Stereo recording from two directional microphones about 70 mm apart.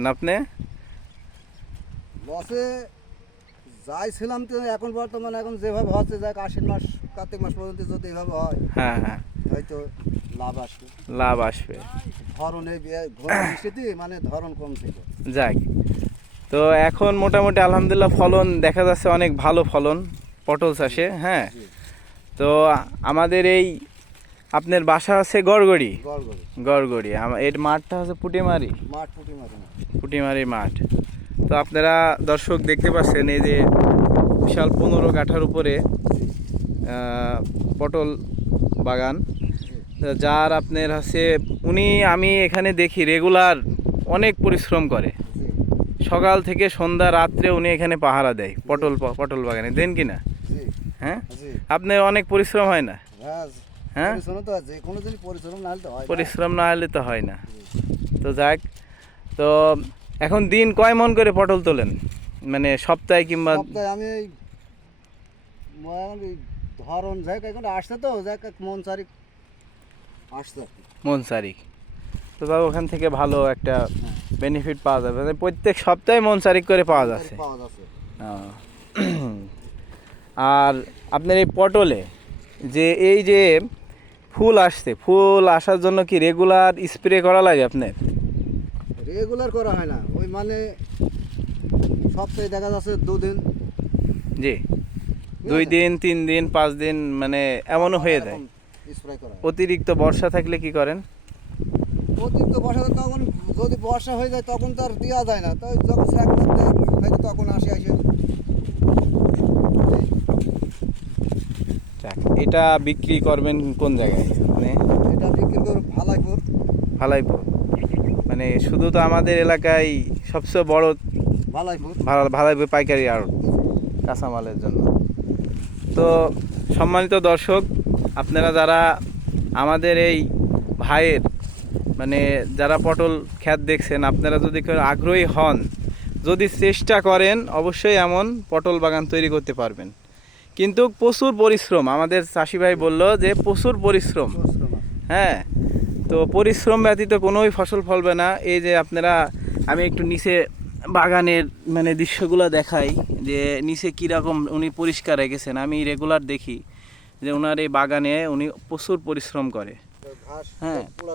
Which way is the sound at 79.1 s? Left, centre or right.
Left.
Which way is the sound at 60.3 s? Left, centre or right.
Left.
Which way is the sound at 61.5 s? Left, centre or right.
Left.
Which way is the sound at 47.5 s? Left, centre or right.
Centre.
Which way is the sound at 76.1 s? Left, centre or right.
Left.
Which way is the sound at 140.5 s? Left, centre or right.
Centre.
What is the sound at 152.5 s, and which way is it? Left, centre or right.
Speech, left.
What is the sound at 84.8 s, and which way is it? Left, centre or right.
Speech, left.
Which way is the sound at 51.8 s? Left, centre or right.
Centre.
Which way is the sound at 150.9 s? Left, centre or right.
Left.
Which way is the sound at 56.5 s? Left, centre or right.
Centre.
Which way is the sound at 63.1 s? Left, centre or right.
Left.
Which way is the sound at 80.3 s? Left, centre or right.
Left.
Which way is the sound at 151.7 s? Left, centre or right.
Right.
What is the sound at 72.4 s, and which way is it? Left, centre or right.
Speech, centre.